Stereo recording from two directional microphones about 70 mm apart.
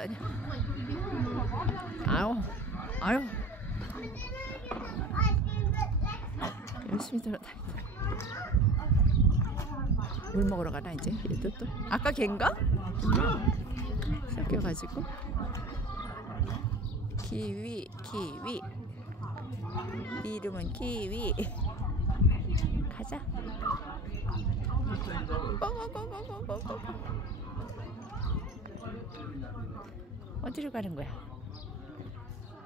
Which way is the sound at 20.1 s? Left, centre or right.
Centre.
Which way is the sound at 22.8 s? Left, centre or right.
Left.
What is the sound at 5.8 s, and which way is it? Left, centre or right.
Children playing, left.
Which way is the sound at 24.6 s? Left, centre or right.
Left.